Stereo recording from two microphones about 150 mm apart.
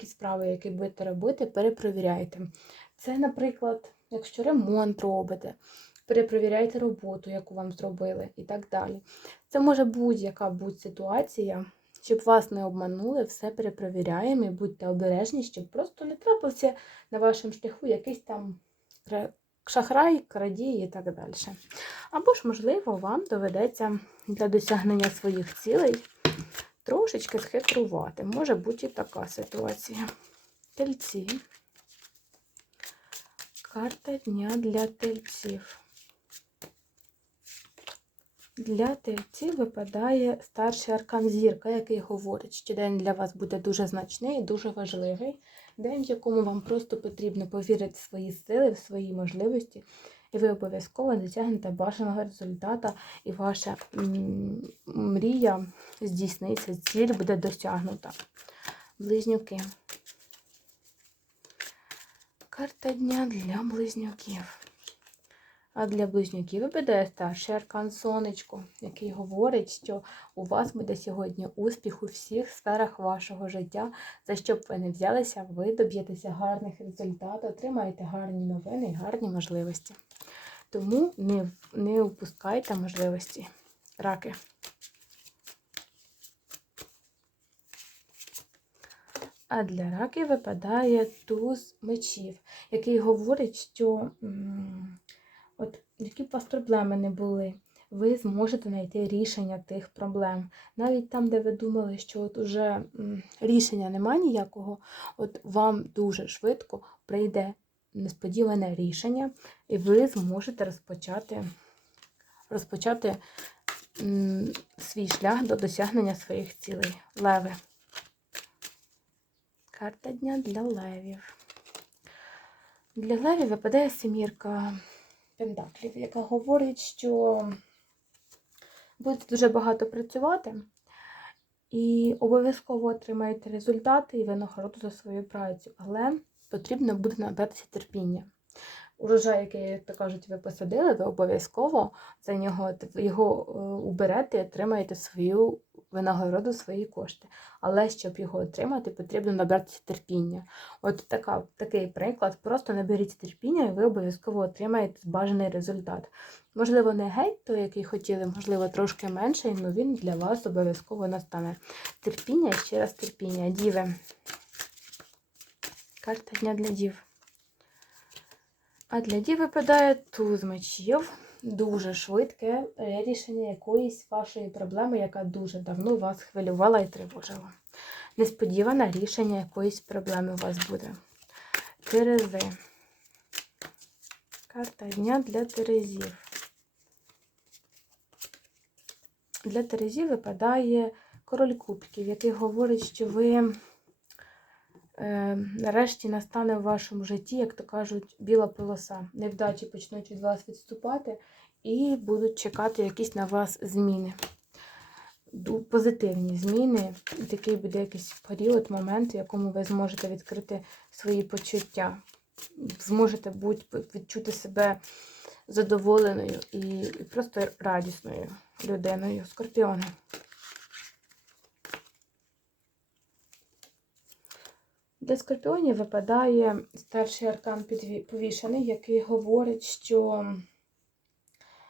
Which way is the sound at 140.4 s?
30° right (ahead or behind).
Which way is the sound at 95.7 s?
35° right (ahead or behind).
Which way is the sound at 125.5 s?
45° right (ahead or behind).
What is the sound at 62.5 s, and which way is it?
Speech, centre (ahead or behind).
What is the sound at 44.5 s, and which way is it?
Speech, 35° right (ahead or behind).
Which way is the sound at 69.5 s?
25° right (ahead or behind).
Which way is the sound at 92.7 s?
20° right (ahead or behind).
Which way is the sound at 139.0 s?
30° right (ahead or behind).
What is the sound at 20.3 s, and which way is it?
Speech, 30° right (ahead or behind).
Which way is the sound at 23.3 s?
10° right (ahead or behind).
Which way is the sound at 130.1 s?
15° right (ahead or behind).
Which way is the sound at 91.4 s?
25° right (ahead or behind).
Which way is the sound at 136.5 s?
5° right (ahead or behind).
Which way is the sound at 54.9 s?
25° right (ahead or behind).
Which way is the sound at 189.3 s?
Centre (ahead or behind).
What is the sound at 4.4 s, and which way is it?
Speech, 35° right (ahead or behind).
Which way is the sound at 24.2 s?
5° left (ahead or behind).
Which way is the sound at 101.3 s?
40° right (ahead or behind).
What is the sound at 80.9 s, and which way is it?
Speech, 15° right (ahead or behind).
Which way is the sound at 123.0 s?
10° right (ahead or behind).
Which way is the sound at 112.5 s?
10° right (ahead or behind).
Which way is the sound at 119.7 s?
Centre (ahead or behind).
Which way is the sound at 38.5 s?
15° right (ahead or behind).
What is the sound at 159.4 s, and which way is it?
Speech, 15° right (ahead or behind).